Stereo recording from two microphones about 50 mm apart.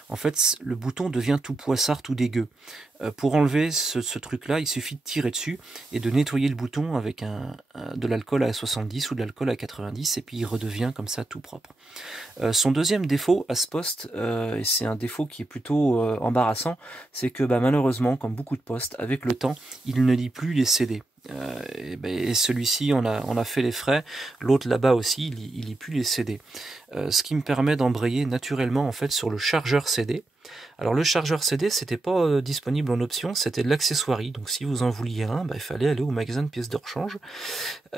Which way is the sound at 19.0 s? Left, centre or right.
Left.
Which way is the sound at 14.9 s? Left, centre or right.
Left.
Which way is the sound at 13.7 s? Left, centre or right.
Centre.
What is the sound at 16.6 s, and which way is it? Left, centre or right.
Speech, left.